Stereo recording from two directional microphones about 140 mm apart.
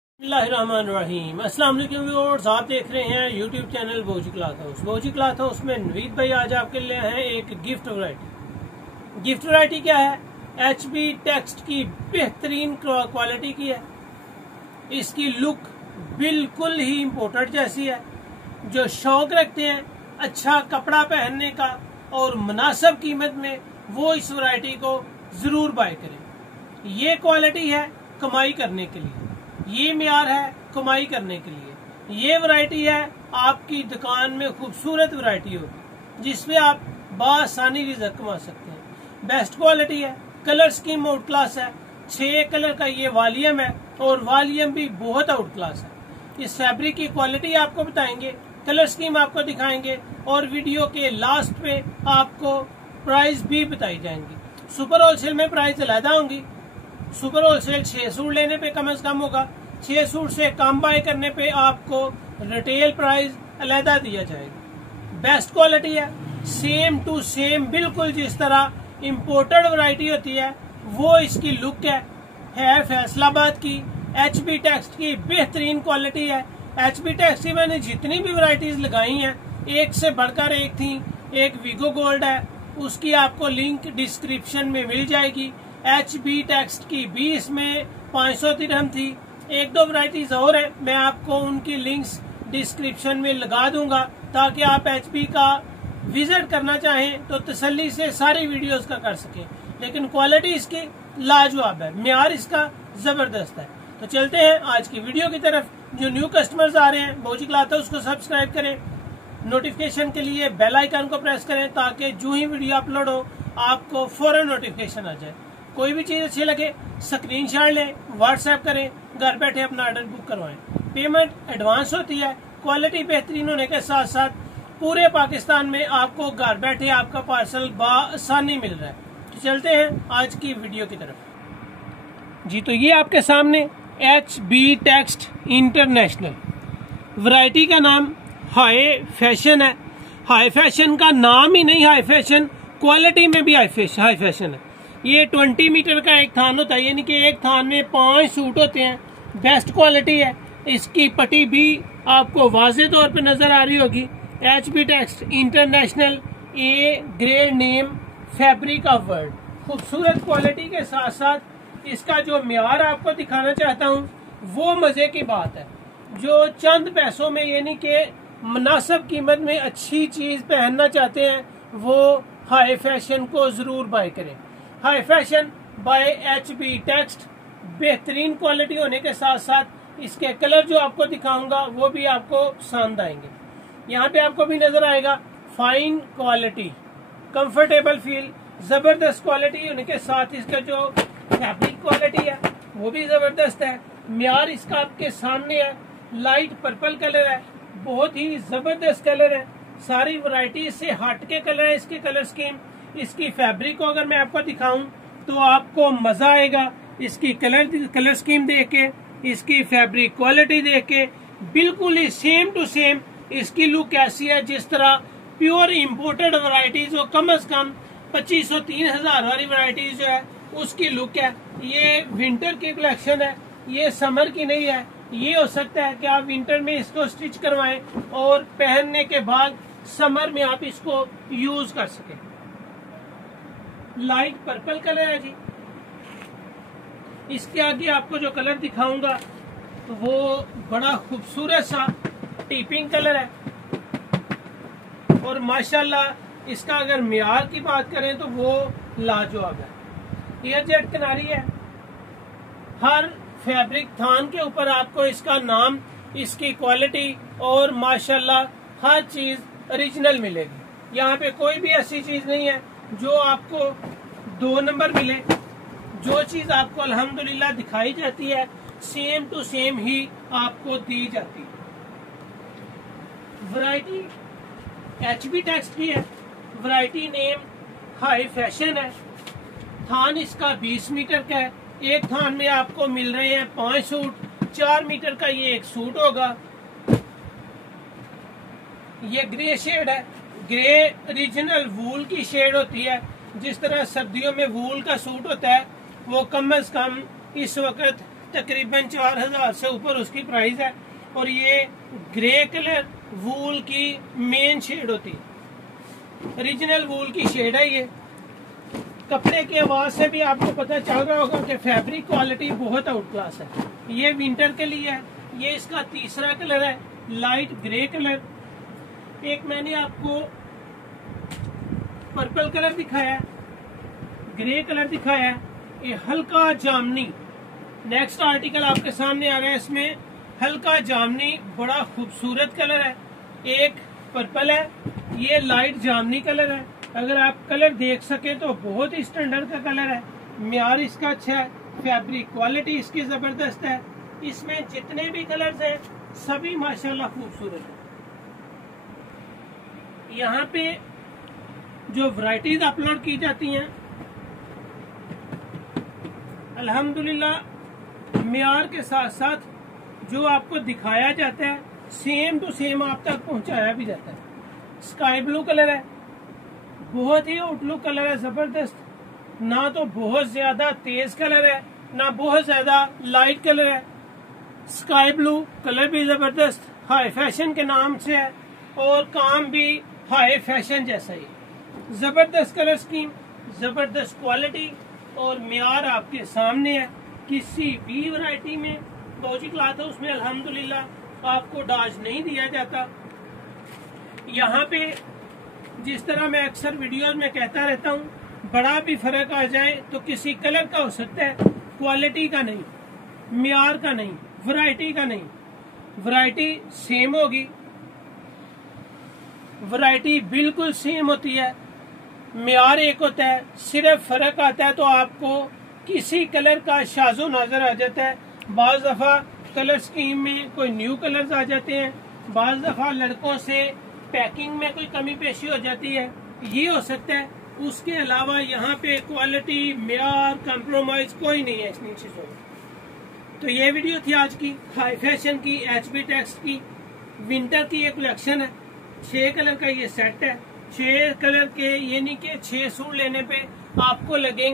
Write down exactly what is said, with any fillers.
बिस्मिल्लाहिर्रहमानिर्रहीम। अस्सलाम वालेकुम व्यूअर्स, आप देख रहे हैं यूट्यूब चैनल बोची क्लॉथ हाउस। बोची क्लॉथ हाउस में नवीद भाई आज आपके लिए हैं एक गिफ्ट वैरायटी। गिफ्ट वैरायटी क्या है? एच बी टेक्स्ट की बेहतरीन क्वालिटी की है। इसकी लुक बिल्कुल ही इम्पोर्टेड जैसी है। जो शौक रखते हैं अच्छा कपड़ा पहनने का और मुनासिब कीमत में, वो इस वैरायटी को जरूर बाय करें। ये क्वालिटी है कमाई करने के लिए, ये मियार है कमाई करने के लिए। ये वैरायटी है आपकी दुकान में खूबसूरत वैरायटी होगी जिसपे आप बासानी रिज़्क कमा सकते हैं। बेस्ट क्वालिटी है, कलर स्कीम आउट क्लास है। छह कलर का ये वॉल्यूम है और वॉल्यूम भी बहुत आउट क्लास है। इस फैब्रिक की क्वालिटी आपको बताएंगे, कलर स्कीम आपको दिखाएंगे और वीडियो के लास्ट पे आपको प्राइस भी बताई जाएंगी। सुपर होलसेल में प्राइस अलहदा होंगी। सुपर होलसेल छह सूट लेने पे कम से कम होगा, छह सूट से कम बाय करने पे आपको रिटेल प्राइस अलहदा दिया जाएगा। बेस्ट क्वालिटी है, सेम टू सेम बिल्कुल जिस तरह इम्पोर्टेड वैरायटी होती है वो इसकी लुक है। है फैसलाबाद की एच बी टेक्स्ट की बेहतरीन क्वालिटी है। एच बी टेक्स्ट की मैंने जितनी भी वैरायटीज लगाई हैं एक से बढ़कर एक थी। एक वीगो गोल्ड है, उसकी आपको लिंक डिस्क्रिप्शन में मिल जाएगी। एच बी टेक्स्ट की भी इसमें पाँच सौ दिरहम थी। एक दो वैरायटीज और है, मैं आपको उनकी लिंक्स डिस्क्रिप्शन में लगा दूंगा ताकि आप एच बी का विजिट करना चाहें तो तसल्ली से सारी वीडियोस का कर सकें। लेकिन क्वालिटी इसकी लाजवाब है, मियार इसका जबरदस्त है। तो चलते हैं आज की वीडियो की तरफ। जो न्यू कस्टमर्स आ रहे हैं बोची क्लॉथ हाउस उसको सब्सक्राइब करें, नोटिफिकेशन के लिए बेल आइकन को प्रेस करें ताकि जो ही वीडियो अपलोड हो आपको फौरन नोटिफिकेशन आ जाए। कोई भी चीज अच्छी लगे स्क्रीनशॉट लें, व्हाट्सएप करें, घर बैठे अपना ऑर्डर बुक करवाएं। पेमेंट एडवांस होती है। क्वालिटी बेहतरीन होने के साथ साथ पूरे पाकिस्तान में आपको घर बैठे आपका पार्सल बआसानी मिल रहा है। तो चलते हैं आज की वीडियो की तरफ जी। तो ये आपके सामने H B text international variety का नाम हाई फैशन है। हाई फैशन का नाम ही नहीं हाई फैशन, क्वालिटी में भी हाई फैशन हाई फैशन है। ये ट्वेंटी मीटर का एक थान होता है, यानी कि एक थान में पांच सूट होते हैं। बेस्ट क्वालिटी है। इसकी पट्टी भी आपको वाज़े तौर पे नजर आ रही होगी। H B text international, A grade name, fabric of world. खूबसूरत क्वालिटी के साथ साथ इसका जो मियार आपको दिखाना चाहता हूँ वो मजे की बात है। जो चंद पैसों में यानी कि मुनासिब कीमत में अच्छी चीज पहनना चाहते हैं वो हाई फैशन को जरूर बाय करें। High fashion by H B text बेहतरीन क्वालिटी होने के साथ साथ इसके कलर जो आपको दिखाऊंगा वो भी आपको पसंद आएंगे। यहाँ पे आपको भी नजर आएगा फाइन क्वालिटी, कंफर्टेबल फील, जबरदस्त क्वालिटी होने के साथ इसका जो फैब्रिक क्वालिटी है वो भी जबरदस्त है। मियार इसका आपके सामने है। लाइट पर्पल कलर है, बहुत ही जबरदस्त कलर है। सारी वैरायटी से हट के कलर है इसके कलर स्कीम। इसकी फैब्रिक को अगर मैं आपको दिखाऊं तो आपको मजा आएगा इसकी कलर कलर स्कीम देख के, इसकी फैब्रिक क्वालिटी देख के। बिल्कुल ही सेम टू सेम इसकी लुक ऐसी है जिस तरह प्योर इम्पोर्टेड वैरायटी जो कम अज कम पच्चीस सौ तीन हजार वाली वैरायटी जो है उसकी लुक है। ये विंटर की कलेक्शन है, ये समर की नहीं है। ये हो सकता है कि आप विंटर में इसको स्टिच करवाएं और पहनने के बाद समर में आप इसको यूज कर सकें। लाइट पर्पल कलर है जी। इसके आगे आपको जो कलर दिखाऊंगा तो वो बड़ा खूबसूरत सा टीपिंग कलर है और माशाल्लाह इसका अगर मियार की बात करें तो वो लाजवाब है। एयर जेट किनारी है। हर फैब्रिक थान के ऊपर आपको इसका नाम, इसकी क्वालिटी और माशाल्लाह हर चीज ओरिजिनल मिलेगी। यहाँ पे कोई भी ऐसी चीज नहीं है जो आपको दो नंबर मिले। जो चीज आपको अल्हम्दुलिल्लाह दिखाई जाती है सेम टू सेम ही आपको दी जाती है। वैरायटी एचबी टेक्स्ट की है। वैरायटी नेम हाई फैशन है। थान इसका बीस मीटर का है। एक थान में आपको मिल रहे हैं पांच सूट। चार मीटर का ये एक सूट होगा। ये ग्रे शेड है। ग्रे ओरिजिनल वूल की शेड होती है। जिस तरह सर्दियों में वूल का सूट होता है वो कम अज कम इस वक्त तकरीबन चार हजार से ऊपर उसकी प्राइस है और ये ग्रे कलर वूल की मेन शेड होती है। ओरिजिनल वूल की शेड है। ये कपड़े की आवाज से भी आपको पता चल रहा होगा कि फैब्रिक क्वालिटी बहुत आउट क्लास है। ये विंटर के लिए है। ये इसका तीसरा कलर है, लाइट ग्रे कलर। एक मैंने आपको पर्पल कलर दिखाया, ग्रे कलर दिखाया, ये हल्का जामनी। नेक्स्ट आर्टिकल आपके सामने आ रहा है। इसमें हल्का जामनी बड़ा खूबसूरत कलर है। एक पर्पल है, ये लाइट जामनी कलर है। अगर आप कलर देख सके तो बहुत ही स्टैंडर्ड का कलर है। म्यार इसका अच्छा है। फैब्रिक क्वालिटी इसकी जबरदस्त है। इसमें जितने भी कलर्स हैं सभी माशाल्लाह खूबसूरत है। यहाँ पे जो वैरायटीज अपलोड की जाती हैं अल्हम्दुलिल्लाह म्यार के साथ साथ जो आपको दिखाया जाता है सेम टू सेम आप तक पहुंचाया भी जाता है। स्काई ब्लू कलर है, बहुत ही आउटलुक कलर है, जबरदस्त। ना तो बहुत ज्यादा तेज कलर है ना बहुत ज्यादा लाइट कलर है। स्काई ब्लू कलर भी जबरदस्त हाई फैशन के नाम से है और काम भी हाई फैशन जैसा ही। जबरदस्त कलर स्कीम, जबरदस्त क्वालिटी और म्यार आपके सामने है। किसी भी वैरायटी में फौजी क्लॉथ है उसमें अल्हम्दुलिल्लाह आपको डाज नहीं दिया जाता। यहाँ पे जिस तरह मैं अक्सर वीडियोस में कहता रहता हूँ, बड़ा भी फर्क आ जाए तो किसी कलर का हो सकता है, क्वालिटी का नहीं, म्यार का नहीं, वैरायटी का नहीं। वैरायटी सेम होगी, वैरायटी बिल्कुल सेम होती है, म्यार एक होता है। सिर्फ फर्क आता है तो आपको किसी कलर का शाजो नजर आ जाता है। बाज दफा कलर स्कीम में कोई न्यू कलर्स आ जाते हैं, बाज दफा लड़कों से पैकिंग में कोई कमी पेशी हो जाती है, ये हो सकता है। उसके अलावा यहाँ पे क्वालिटी, म्यार, कंप्रोमाइज कोई नहीं है इन चीजों में। तो ये वीडियो थी आज की हाई फैशन की, एचबी टेक्स्ट की। विंटर की एक कलेक्शन है। छह कलर का ये सेट है। छह कलर के यानी कि छह सूट लेने पे आपको लगेंगे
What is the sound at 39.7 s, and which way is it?
A man's voice, 35° right (ahead or behind).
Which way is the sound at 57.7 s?
30° right (ahead or behind).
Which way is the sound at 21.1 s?
30° right (ahead or behind).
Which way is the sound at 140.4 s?
50° right (ahead or behind).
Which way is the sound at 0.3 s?
40° right (ahead or behind).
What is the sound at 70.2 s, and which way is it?
Speech, 35° right (ahead or behind).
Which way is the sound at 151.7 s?
65° right (ahead or behind).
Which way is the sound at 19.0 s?
35° right (ahead or behind).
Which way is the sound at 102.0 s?
35° right (ahead or behind).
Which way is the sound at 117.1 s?
40° right (ahead or behind).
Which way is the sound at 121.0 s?
35° right (ahead or behind).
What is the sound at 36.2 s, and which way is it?
A man's voice, 35° right (ahead or behind).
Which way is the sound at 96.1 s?
40° right (ahead or behind).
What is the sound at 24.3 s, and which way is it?
Speech, 35° right (ahead or behind).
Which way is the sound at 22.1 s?
Centre (ahead or behind).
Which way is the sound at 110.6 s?
35° right (ahead or behind).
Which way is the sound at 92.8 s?
40° right (ahead or behind).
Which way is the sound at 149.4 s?
50° right (ahead or behind).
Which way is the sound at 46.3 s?
35° right (ahead or behind).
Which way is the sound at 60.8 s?
40° right (ahead or behind).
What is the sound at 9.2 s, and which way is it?
Speech, 40° right (ahead or behind).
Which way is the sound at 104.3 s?
35° right (ahead or behind).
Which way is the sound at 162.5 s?
35° right (ahead or behind).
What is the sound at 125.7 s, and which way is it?
Speech, 40° right (ahead or behind).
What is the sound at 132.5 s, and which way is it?
Speech, 40° right (ahead or behind).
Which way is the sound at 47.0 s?
35° right (ahead or behind).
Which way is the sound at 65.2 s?
40° right (ahead or behind).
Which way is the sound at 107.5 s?
Centre (ahead or behind).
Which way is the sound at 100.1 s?
35° right (ahead or behind).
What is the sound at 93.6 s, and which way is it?
Speech, 40° right (ahead or behind).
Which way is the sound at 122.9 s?
40° right (ahead or behind).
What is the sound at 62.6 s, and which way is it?
Speech, 35° right (ahead or behind).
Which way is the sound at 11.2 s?
40° right (ahead or behind).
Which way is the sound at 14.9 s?
35° right (ahead or behind).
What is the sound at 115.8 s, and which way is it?
Speech, 40° right (ahead or behind).